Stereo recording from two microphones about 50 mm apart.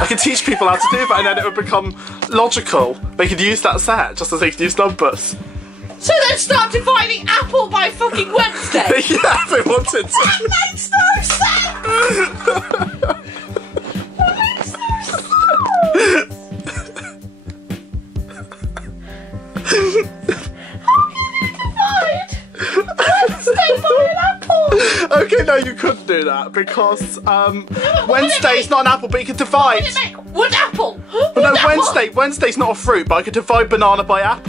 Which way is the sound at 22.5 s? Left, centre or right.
Centre.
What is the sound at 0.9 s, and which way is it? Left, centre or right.
Speech, centre.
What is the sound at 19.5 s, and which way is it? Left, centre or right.
Music, centre.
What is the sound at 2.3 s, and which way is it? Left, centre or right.
Speech, centre.